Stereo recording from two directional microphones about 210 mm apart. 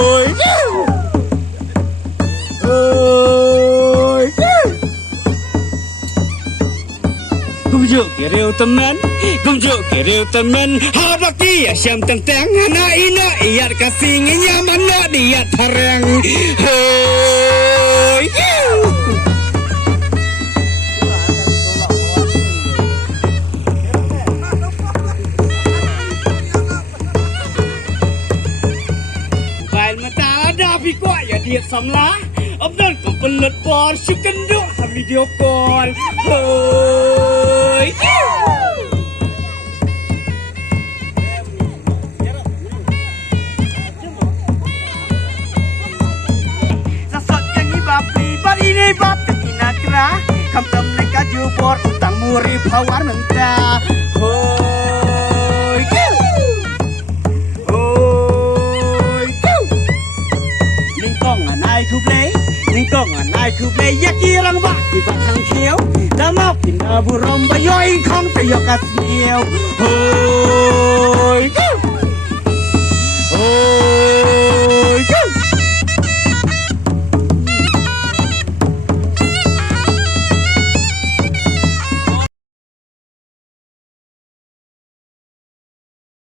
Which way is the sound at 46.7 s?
10° left (ahead or behind).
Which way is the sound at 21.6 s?
20° left (ahead or behind).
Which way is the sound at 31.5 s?
40° left (ahead or behind).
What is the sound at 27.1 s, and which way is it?
Music, 5° right (ahead or behind).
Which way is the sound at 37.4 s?
50° left (ahead or behind).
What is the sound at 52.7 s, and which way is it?
Speech, 15° left (ahead or behind).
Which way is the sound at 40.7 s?
40° left (ahead or behind).